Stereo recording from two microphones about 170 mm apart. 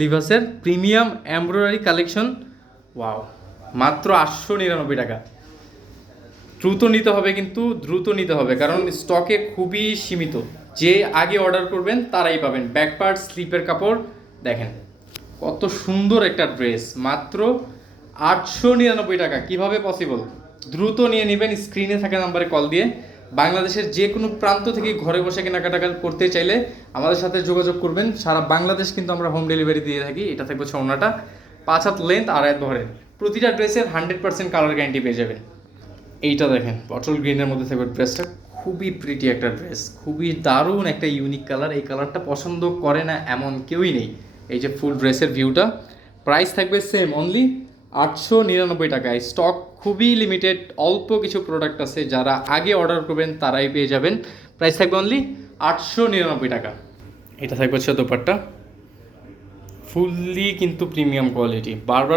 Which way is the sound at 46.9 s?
30° left (ahead or behind).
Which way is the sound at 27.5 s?
25° left (ahead or behind).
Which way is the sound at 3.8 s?
5° left (ahead or behind).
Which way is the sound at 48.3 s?
15° left (ahead or behind).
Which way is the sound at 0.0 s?
Centre (ahead or behind).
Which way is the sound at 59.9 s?
5° left (ahead or behind).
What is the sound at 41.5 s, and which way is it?
Speech, centre (ahead or behind).